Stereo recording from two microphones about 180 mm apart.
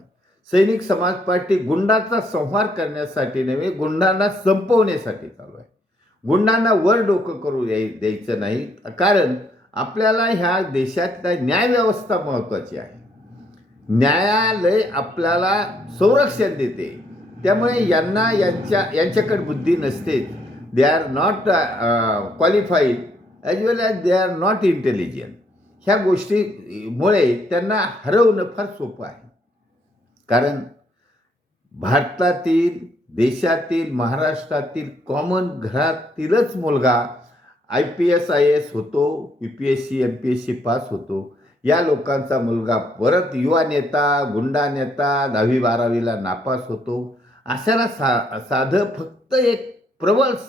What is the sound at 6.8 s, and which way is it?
Speech, 5° right (ahead or behind).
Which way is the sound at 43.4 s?
20° left (ahead or behind).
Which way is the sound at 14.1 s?
5° right (ahead or behind).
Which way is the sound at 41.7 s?
20° left (ahead or behind).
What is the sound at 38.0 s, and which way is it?
Speech, 20° left (ahead or behind).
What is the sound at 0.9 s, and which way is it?
Speech, 5° right (ahead or behind).